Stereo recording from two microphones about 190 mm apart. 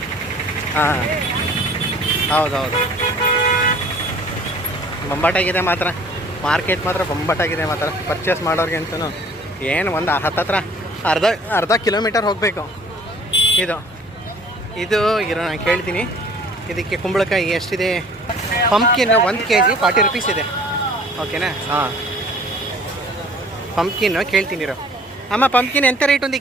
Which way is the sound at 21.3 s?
5° right (ahead or behind).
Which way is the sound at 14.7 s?
Centre (ahead or behind).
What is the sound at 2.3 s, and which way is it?
Speech, 10° left (ahead or behind).